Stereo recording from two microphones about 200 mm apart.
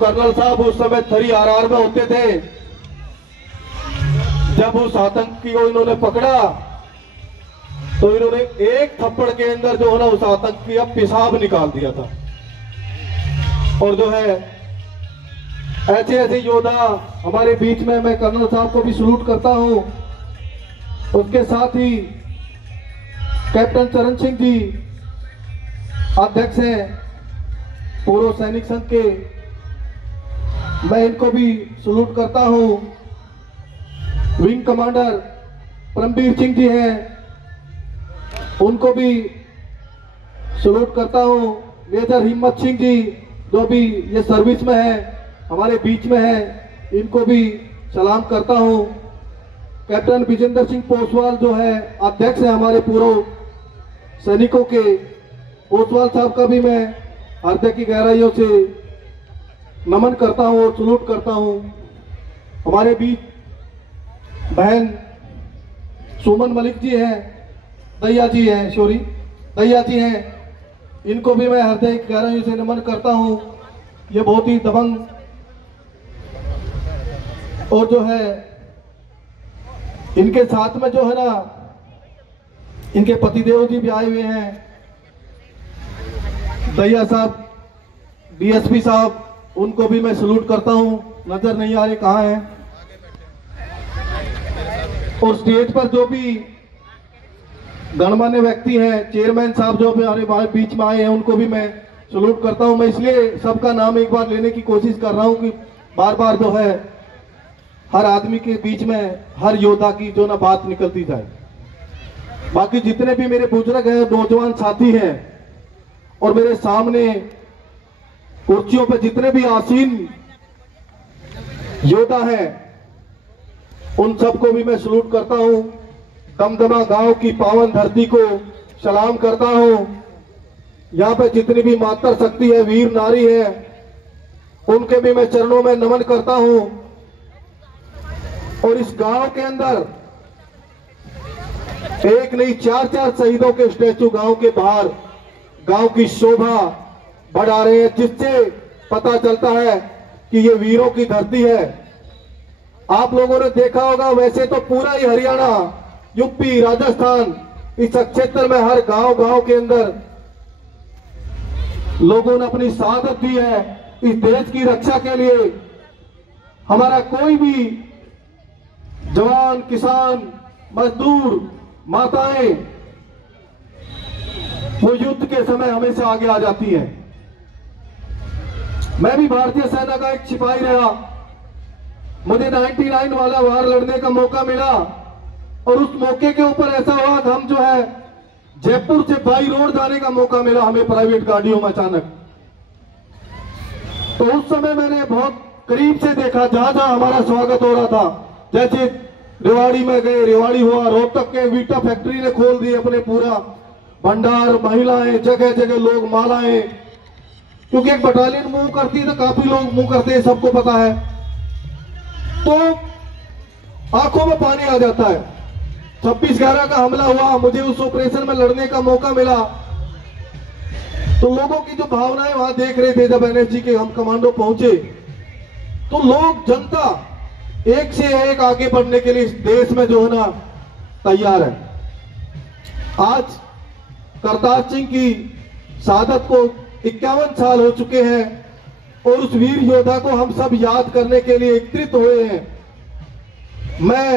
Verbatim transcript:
Colonel साहब उस समय थ्री आर आर में होते थे। जब उस आतंकी को इन्होंने पकड़ा तो इन्होंने एक थप्पड़ के अंदर जो है ना उस आतंकी का पेशाब निकाल दिया था। और जो है ऐसे ऐसे योद्धा हमारे बीच में, मैं कर्नल साहब को भी सलूट करता हूं। उसके साथ ही कैप्टन चरण सिंह जी अध्यक्ष हैं पूर्व सैनिक संघ के, मैं इनको भी सलूट करता हूं। विंग कमांडर परमवीर सिंह जी हैं, उनको भी सलूट करता हूं। मेजर हिम्मत सिंह जी जो भी ये सर्विस में है, हमारे बीच में है, इनको भी सलाम करता हूं। कैप्टन विजेंद्र सिंह पोसवाल जो है अध्यक्ष है हमारे पूर्व सैनिकों के, पोसवाल साहब का भी मैं हृदय की गहराइयों से नमन करता हूं और सलूट करता हूं। हमारे बीच बहन सुमन मलिक जी हैं, दैया जी हैं, शोरी दैया जी हैं, इनको भी मैं हृदय की गहराइयों से नमन करता हूं। ये बहुत ही दबंग और जो है इनके साथ में जो है ना इनके पतिदेव जी भी आए हुए हैं, दैया साहब, डीएसपी साहब, उनको भी मैं सलूट करता हूं। नजर नहीं आ रहे कहाँ हैं। और स्टेज पर जो भी गणमान्य व्यक्ति हैं, चेयरमैन साहब जो भी हमारे बीच में आए हैं, उनको भी मैं सलूट करता हूं। मैं इसलिए सबका नाम एक बार लेने की कोशिश कर रहा हूं कि बार बार जो है हर आदमी के बीच में हर योद्धा की जो ना बात निकलती जाए। बाकी जितने भी मेरे बुजुर्ग हैं, नौजवान साथी हैं और मेरे सामने कुर्सियों पे जितने भी आसीन योद्धा हैं, उन सबको भी मैं सलूट करता हूं। दमदमा गांव की पावन धरती को सलाम करता हूं। यहाँ पे जितनी भी मातृ शक्ति है, वीर नारी है, उनके भी मैं चरणों में नमन करता हूं। और इस गांव के अंदर एक नहीं चार चार शहीदों के स्टैचू गांव के बाहर गांव की शोभा बढ़ा रहे हैं, जिससे पता चलता है कि ये वीरों की धरती है। आप लोगों ने देखा होगा, वैसे तो पूरा ही हरियाणा, यूपी, राजस्थान, इस क्षेत्र में हर गांव गांव के अंदर लोगों ने अपनी शहादत दी है इस देश की रक्षा के लिए। हमारा कोई भी जवान, किसान, मजदूर, माताएं, वो युद्ध के समय हमेशा आगे आ जाती है। मैं भी भारतीय सेना का एक सिपाही रहा। मुझे निन्यानवे वाला वार लड़ने का मौका मिला और उस मौके के ऊपर ऐसा हुआ कि हम जो है जयपुर से बाई रोड जाने का मौका मिला हमें प्राइवेट गाड़ियों में अचानक। तो उस समय मैंने बहुत करीब से देखा जहां जहां हमारा स्वागत हो रहा था। जैसे रेवाड़ी में गए, रेवाड़ी हुआ, रोहतक के वीटा फैक्ट्री ने खोल दी अपने पूरा भंडार, महिलाएं, जगह जगह लोग, मालाएं, क्योंकि एक बटालियन मूव करती है तो काफी लोग मूव करते हैं, सबको पता है। तो आंखों में पानी आ जाता है। छब्बीस ग्यारह का हमला हुआ, मुझे उस ऑपरेशन में लड़ने का मौका मिला। तो लोगों की जो भावनाएं वहां देख रहे थे, जब एनएसजी के हम कमांडो पहुंचे तो लोग, जनता एक से एक आगे बढ़ने के लिए इस देश में जो है ना तैयार है। आज करतार सिंह की शहादत को इक्यावन साल हो चुके हैं और उस वीर योद्धा को हम सब याद करने के लिए एकत्रित हुए हैं। मैं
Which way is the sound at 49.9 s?
25° right (ahead or behind).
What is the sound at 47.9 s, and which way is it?
A man's voice, 25° right (ahead or behind).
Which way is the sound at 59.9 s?
25° right (ahead or behind).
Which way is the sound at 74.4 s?
30° right (ahead or behind).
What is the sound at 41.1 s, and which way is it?
A man's voice, 25° right (ahead or behind).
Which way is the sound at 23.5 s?
25° right (ahead or behind).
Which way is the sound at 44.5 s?
25° right (ahead or behind).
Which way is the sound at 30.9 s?
20° right (ahead or behind).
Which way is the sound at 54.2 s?
25° right (ahead or behind).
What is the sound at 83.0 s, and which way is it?
A man's voice, 35° right (ahead or behind).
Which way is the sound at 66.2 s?
25° right (ahead or behind).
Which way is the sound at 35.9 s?
25° right (ahead or behind).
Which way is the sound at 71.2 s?
25° right (ahead or behind).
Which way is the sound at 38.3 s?
25° right (ahead or behind).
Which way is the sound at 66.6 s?
30° right (ahead or behind).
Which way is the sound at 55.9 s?
20° right (ahead or behind).